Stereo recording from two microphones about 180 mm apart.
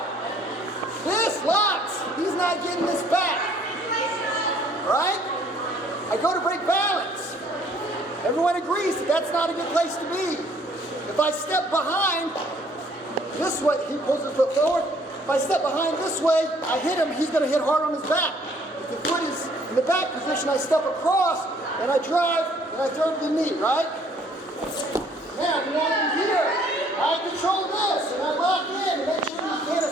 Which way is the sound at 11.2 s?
10° left (ahead or behind).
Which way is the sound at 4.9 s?
15° left (ahead or behind).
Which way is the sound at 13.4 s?
15° left (ahead or behind).